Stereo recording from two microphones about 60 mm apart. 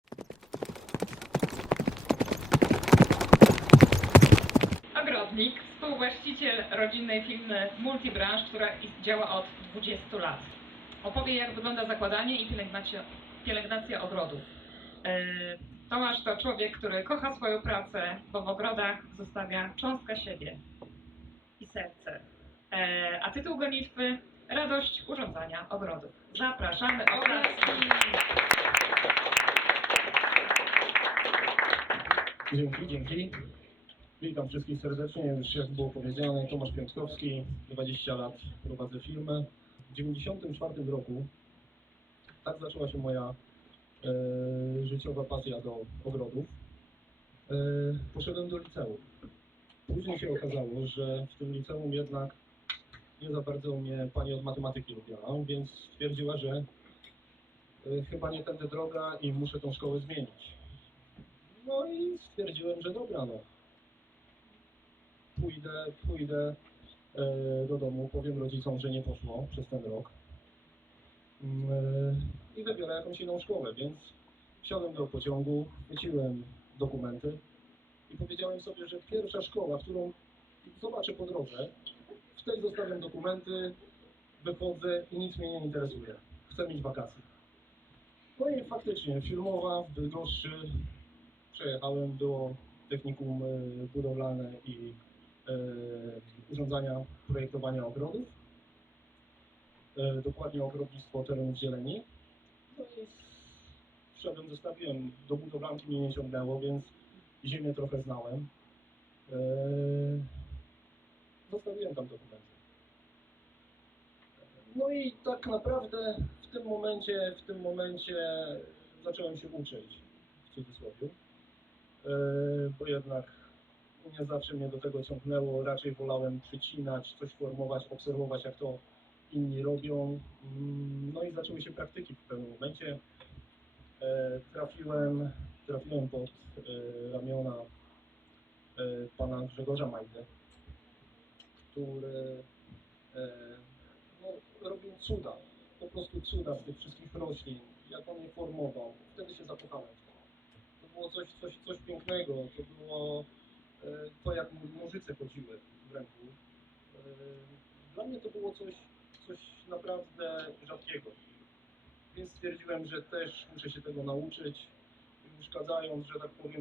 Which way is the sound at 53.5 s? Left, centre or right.
Left.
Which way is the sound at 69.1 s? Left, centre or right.
Left.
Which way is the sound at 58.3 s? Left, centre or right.
Left.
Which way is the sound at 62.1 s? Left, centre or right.
Left.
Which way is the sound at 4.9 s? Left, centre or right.
Right.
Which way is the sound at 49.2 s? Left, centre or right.
Left.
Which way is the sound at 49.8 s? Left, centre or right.
Left.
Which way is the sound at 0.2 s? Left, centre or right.
Centre.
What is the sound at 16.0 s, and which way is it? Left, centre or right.
Speech, right.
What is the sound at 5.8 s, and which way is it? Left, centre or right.
Speech, right.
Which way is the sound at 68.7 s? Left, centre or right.
Centre.